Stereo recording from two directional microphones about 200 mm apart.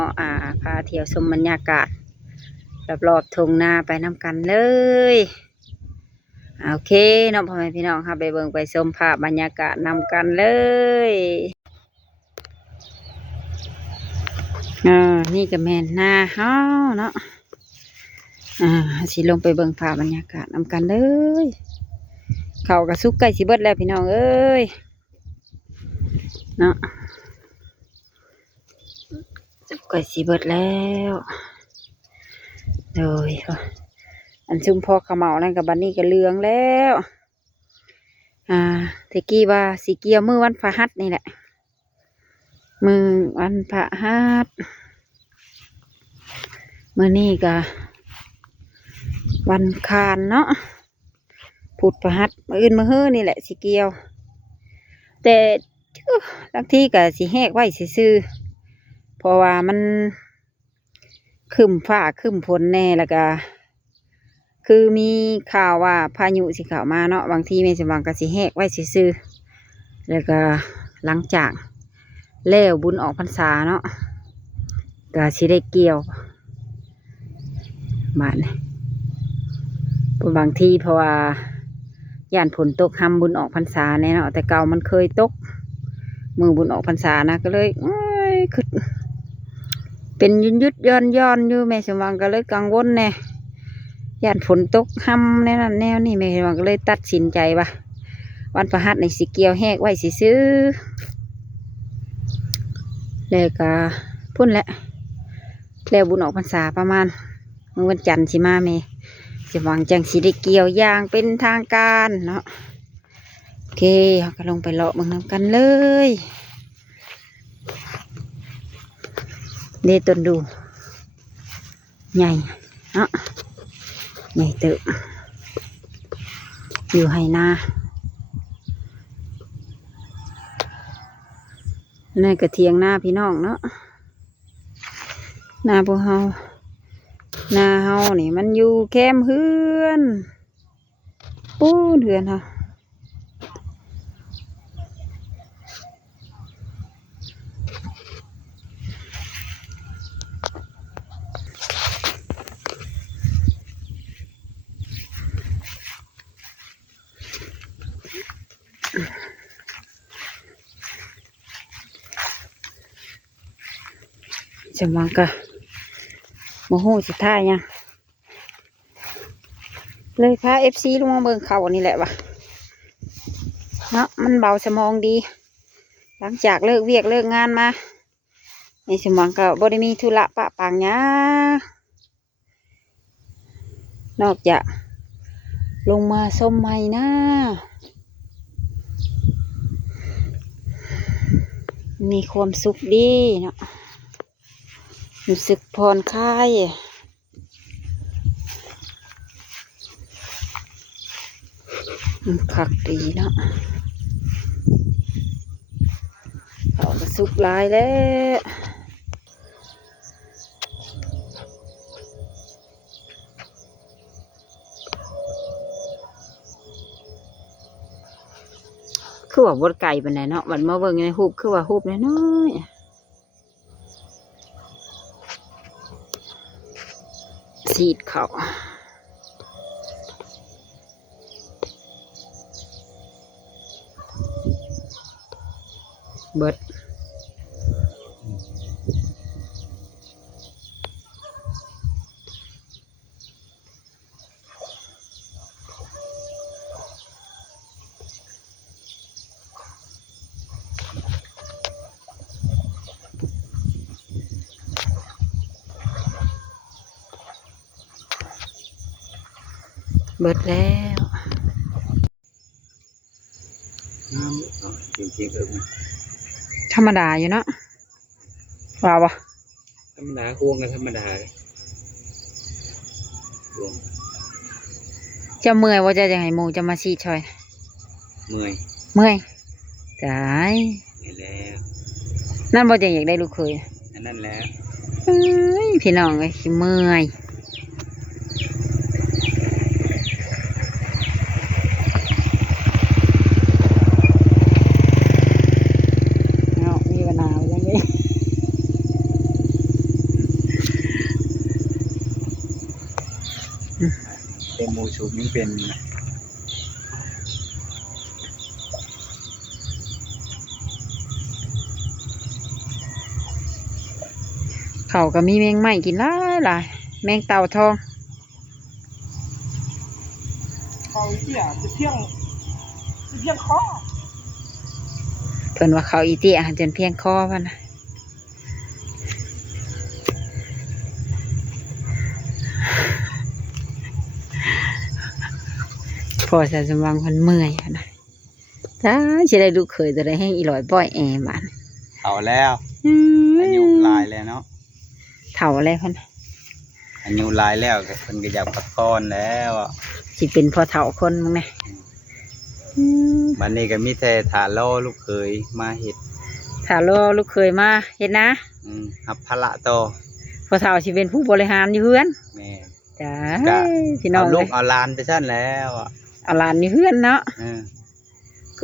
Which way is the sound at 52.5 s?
Centre (ahead or behind).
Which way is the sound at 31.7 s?
55° right (ahead or behind).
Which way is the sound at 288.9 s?
40° right (ahead or behind).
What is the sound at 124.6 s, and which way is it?
Speech, 5° right (ahead or behind).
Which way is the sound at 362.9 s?
5° left (ahead or behind).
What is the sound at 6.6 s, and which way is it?
Speech, centre (ahead or behind).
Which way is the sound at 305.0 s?
30° right (ahead or behind).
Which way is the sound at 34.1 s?
10° right (ahead or behind).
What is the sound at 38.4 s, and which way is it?
A woman's voice, 5° right (ahead or behind).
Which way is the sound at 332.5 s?
5° right (ahead or behind).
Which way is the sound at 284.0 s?
50° right (ahead or behind).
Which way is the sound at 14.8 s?
5° right (ahead or behind).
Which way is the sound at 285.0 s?
5° right (ahead or behind).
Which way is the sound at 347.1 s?
15° right (ahead or behind).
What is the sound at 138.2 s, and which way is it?
Speech, 5° right (ahead or behind).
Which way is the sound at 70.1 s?
10° right (ahead or behind).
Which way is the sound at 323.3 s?
15° left (ahead or behind).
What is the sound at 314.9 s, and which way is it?
Speech, 5° right (ahead or behind).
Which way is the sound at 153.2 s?
10° right (ahead or behind).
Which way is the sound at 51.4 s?
Centre (ahead or behind).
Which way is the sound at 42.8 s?
5° right (ahead or behind).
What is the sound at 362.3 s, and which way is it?
Speech, 20° right (ahead or behind).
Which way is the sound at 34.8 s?
10° right (ahead or behind).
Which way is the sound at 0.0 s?
5° right (ahead or behind).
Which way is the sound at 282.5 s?
5° right (ahead or behind).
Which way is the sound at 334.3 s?
Centre (ahead or behind).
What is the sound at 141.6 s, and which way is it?
Speech, 5° right (ahead or behind).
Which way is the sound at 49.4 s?
5° right (ahead or behind).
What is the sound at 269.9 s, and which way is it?
Speech, 55° right (ahead or behind).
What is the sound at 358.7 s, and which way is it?
Speech, 20° right (ahead or behind).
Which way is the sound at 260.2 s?
5° right (ahead or behind).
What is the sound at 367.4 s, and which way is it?
Speech, 15° right (ahead or behind).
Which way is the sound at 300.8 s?
Centre (ahead or behind).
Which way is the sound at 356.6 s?
Centre (ahead or behind).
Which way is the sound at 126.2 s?
5° right (ahead or behind).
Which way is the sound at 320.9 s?
30° left (ahead or behind).